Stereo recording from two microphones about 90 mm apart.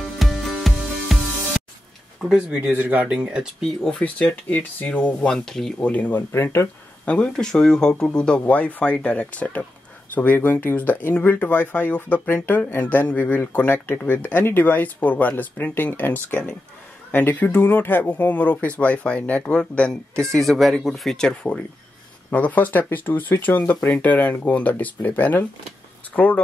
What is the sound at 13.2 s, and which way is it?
Speech, 20° left (ahead or behind).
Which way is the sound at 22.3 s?
20° left (ahead or behind).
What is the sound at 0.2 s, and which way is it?
Music, centre (ahead or behind).